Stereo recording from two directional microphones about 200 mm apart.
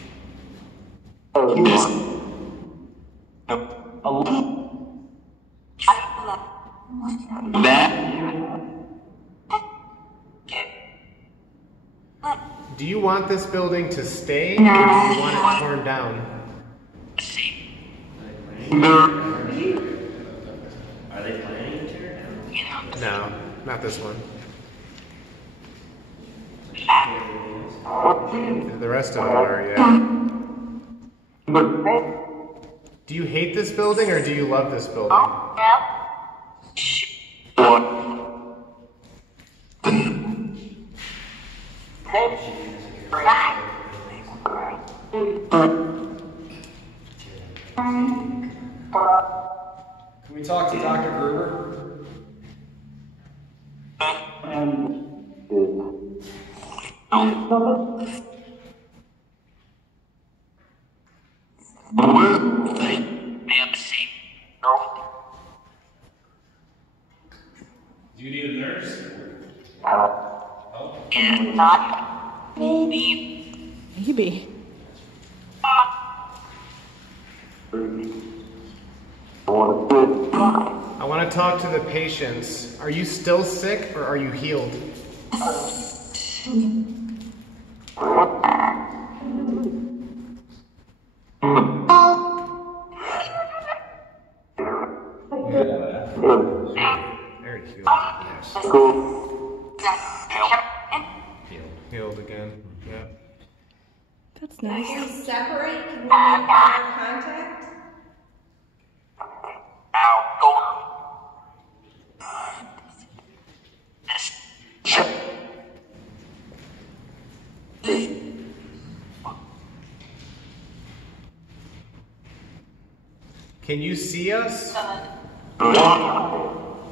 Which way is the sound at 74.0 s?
25° right (ahead or behind).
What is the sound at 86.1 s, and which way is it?
Music, 5° right (ahead or behind).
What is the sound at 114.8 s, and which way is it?
Arrow, 5° right (ahead or behind).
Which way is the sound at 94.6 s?
5° right (ahead or behind).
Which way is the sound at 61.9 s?
Centre (ahead or behind).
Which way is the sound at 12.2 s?
5° left (ahead or behind).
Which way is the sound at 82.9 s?
5° left (ahead or behind).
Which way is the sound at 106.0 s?
5° right (ahead or behind).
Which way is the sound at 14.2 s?
Centre (ahead or behind).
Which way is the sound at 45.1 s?
Centre (ahead or behind).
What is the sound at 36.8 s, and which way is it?
Fire alarm, centre (ahead or behind).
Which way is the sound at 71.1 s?
5° right (ahead or behind).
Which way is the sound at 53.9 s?
Centre (ahead or behind).